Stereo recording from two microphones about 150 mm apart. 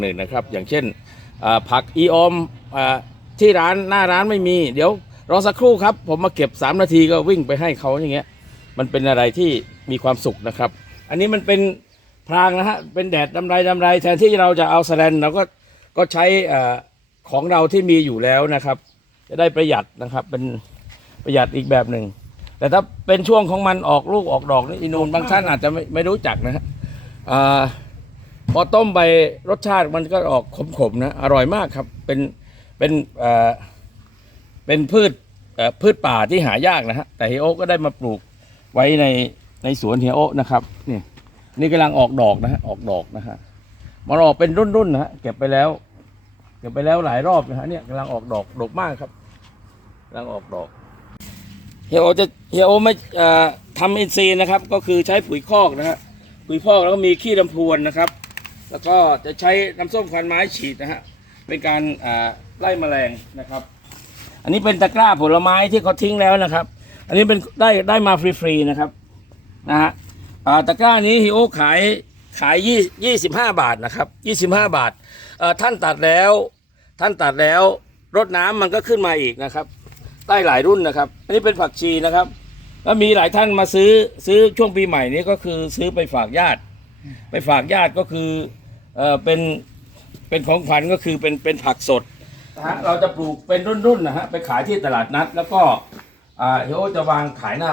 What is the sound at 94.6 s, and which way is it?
Speech, 15° right (ahead or behind).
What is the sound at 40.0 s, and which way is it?
Speech, 5° left (ahead or behind).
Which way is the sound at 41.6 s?
45° right (ahead or behind).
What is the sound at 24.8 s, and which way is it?
Speech, 40° left (ahead or behind).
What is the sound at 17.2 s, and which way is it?
Speech, 30° left (ahead or behind).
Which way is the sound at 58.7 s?
90° left.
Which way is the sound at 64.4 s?
25° left (ahead or behind).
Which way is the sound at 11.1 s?
20° left (ahead or behind).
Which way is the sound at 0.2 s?
35° left (ahead or behind).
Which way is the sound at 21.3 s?
10° left (ahead or behind).